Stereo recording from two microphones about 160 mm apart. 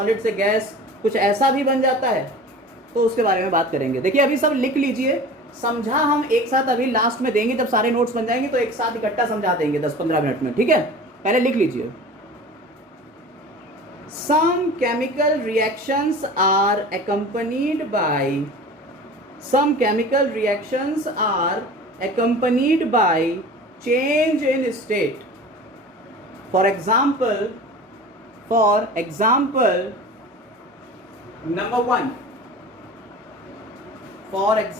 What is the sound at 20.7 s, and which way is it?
Speech, 55° right (ahead or behind).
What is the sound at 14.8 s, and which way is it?
A woman's voice, 65° right (ahead or behind).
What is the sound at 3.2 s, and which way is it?
A woman's voice, 65° right (ahead or behind).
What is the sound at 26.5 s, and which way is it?
Speech, 65° right (ahead or behind).